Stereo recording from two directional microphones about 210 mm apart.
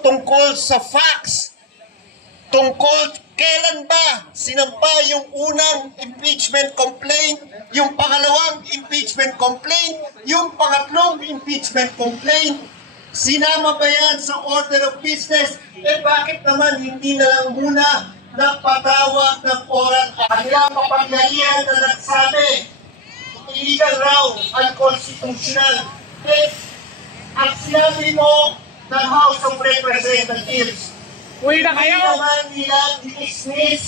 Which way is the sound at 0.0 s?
60° right (ahead or behind).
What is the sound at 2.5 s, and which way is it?
Speech, 55° right (ahead or behind).